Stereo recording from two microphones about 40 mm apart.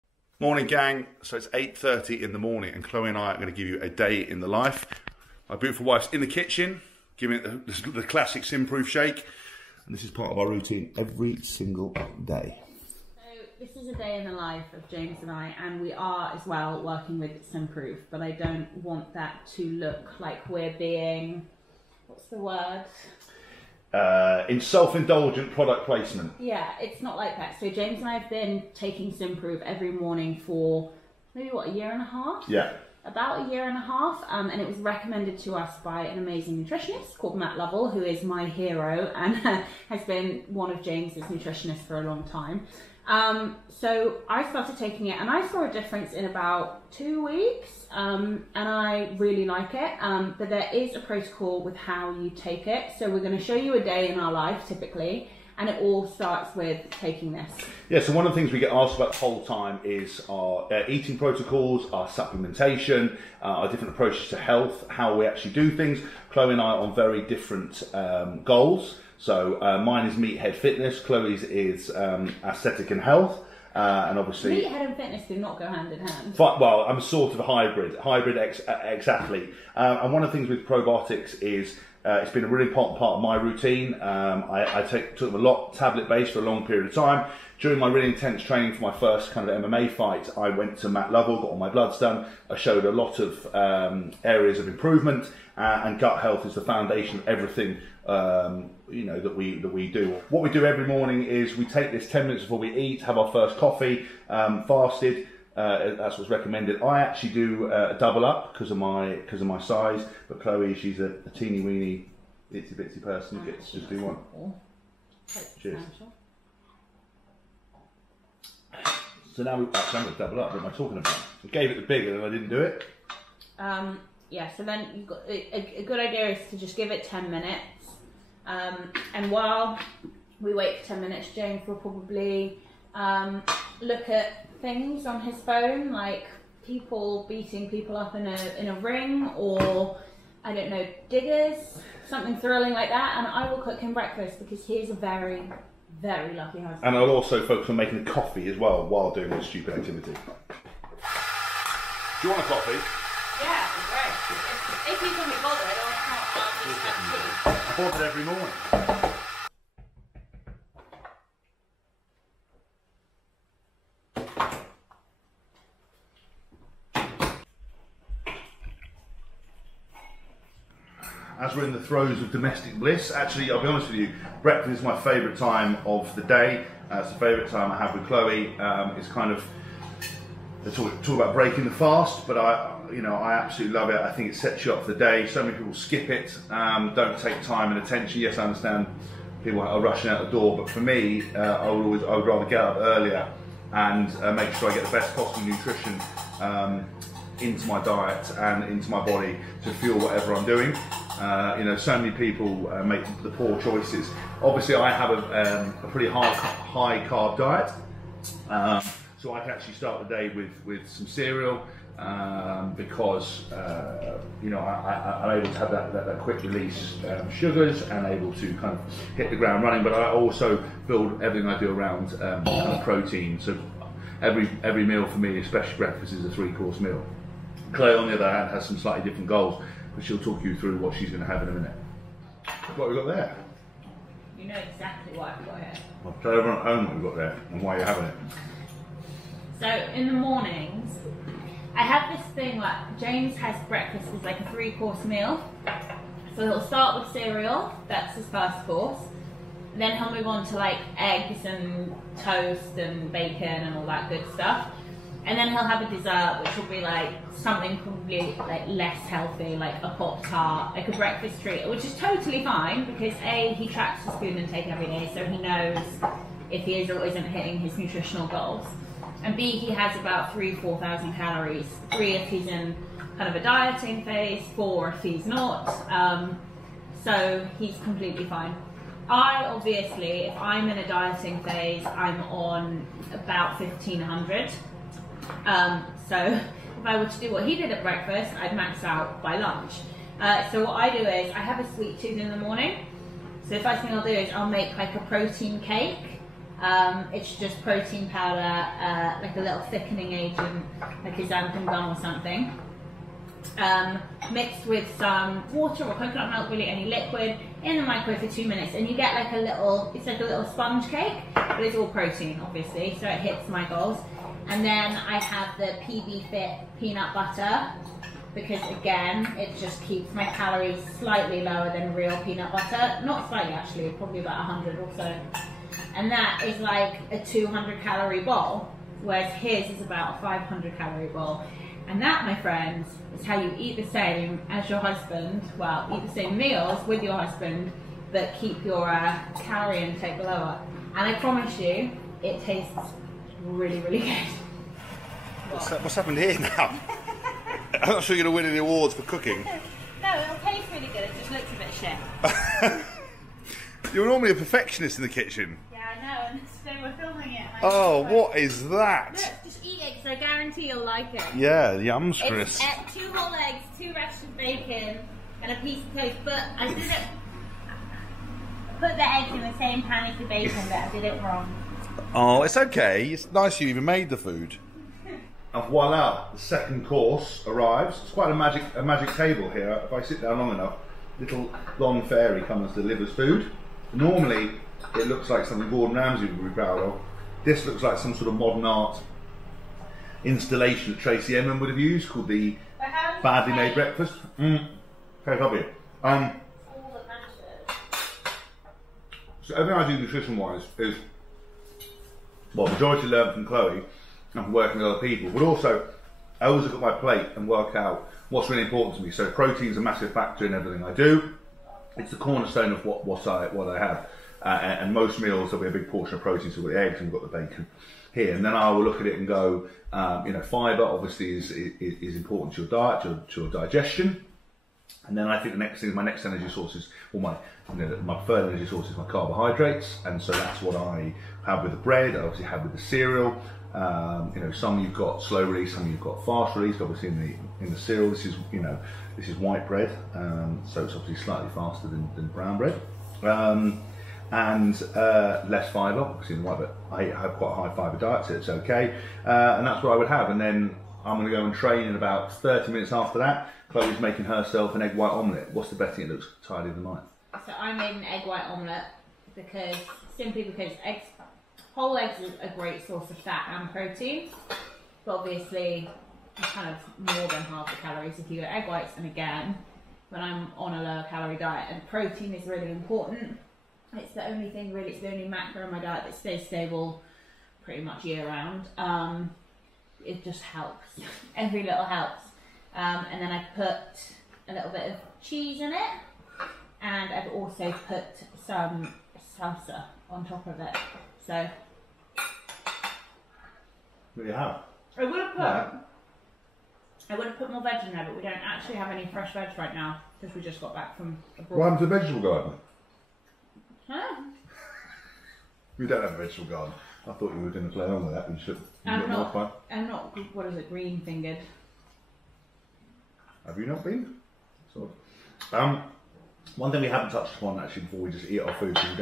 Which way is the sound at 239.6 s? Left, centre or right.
Centre.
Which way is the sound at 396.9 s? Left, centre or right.
Centre.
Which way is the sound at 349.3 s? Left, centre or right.
Left.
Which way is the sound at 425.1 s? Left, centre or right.
Centre.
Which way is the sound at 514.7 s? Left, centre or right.
Left.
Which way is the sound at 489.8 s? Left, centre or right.
Centre.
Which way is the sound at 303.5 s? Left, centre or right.
Centre.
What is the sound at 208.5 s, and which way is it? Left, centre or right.
Speech, centre.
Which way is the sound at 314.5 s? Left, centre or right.
Centre.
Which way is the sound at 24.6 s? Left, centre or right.
Centre.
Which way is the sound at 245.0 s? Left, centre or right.
Centre.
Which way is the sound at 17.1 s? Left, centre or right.
Centre.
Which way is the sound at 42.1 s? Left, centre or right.
Centre.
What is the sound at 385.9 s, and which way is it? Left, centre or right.
Speech, centre.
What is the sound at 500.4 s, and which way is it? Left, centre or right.
A woman's voice, centre.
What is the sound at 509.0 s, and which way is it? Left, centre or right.
A woman's voice, centre.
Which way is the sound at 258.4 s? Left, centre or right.
Centre.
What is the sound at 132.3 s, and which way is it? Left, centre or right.
Speech, centre.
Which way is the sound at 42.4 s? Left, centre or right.
Centre.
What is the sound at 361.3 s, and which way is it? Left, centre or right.
Speech, centre.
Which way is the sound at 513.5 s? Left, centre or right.
Centre.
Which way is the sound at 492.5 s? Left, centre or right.
Centre.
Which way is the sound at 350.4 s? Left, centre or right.
Left.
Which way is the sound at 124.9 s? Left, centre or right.
Centre.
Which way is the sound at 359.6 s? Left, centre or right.
Left.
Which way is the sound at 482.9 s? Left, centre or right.
Centre.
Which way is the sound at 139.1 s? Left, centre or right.
Centre.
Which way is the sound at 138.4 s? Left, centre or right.
Centre.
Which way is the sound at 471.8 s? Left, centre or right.
Centre.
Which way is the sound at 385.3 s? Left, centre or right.
Centre.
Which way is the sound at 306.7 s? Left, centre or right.
Centre.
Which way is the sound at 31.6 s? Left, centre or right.
Centre.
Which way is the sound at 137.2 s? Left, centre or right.
Left.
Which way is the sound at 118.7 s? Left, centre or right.
Centre.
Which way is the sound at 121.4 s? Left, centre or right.
Centre.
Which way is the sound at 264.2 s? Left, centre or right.
Centre.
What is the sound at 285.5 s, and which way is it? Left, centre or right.
A woman's voice, centre.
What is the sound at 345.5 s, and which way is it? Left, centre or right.
Speech, centre.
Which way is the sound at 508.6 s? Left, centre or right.
Centre.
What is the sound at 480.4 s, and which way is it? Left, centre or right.
Speech, centre.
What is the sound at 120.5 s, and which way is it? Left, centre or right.
Speech, centre.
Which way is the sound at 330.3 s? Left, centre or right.
Centre.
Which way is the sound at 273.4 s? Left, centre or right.
Centre.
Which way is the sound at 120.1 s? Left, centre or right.
Centre.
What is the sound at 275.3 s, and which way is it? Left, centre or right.
A woman's voice, centre.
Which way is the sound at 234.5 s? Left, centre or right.
Centre.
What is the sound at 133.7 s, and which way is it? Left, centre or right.
Speech, centre.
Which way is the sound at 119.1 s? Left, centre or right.
Centre.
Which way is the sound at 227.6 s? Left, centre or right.
Centre.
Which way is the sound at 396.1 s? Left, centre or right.
Centre.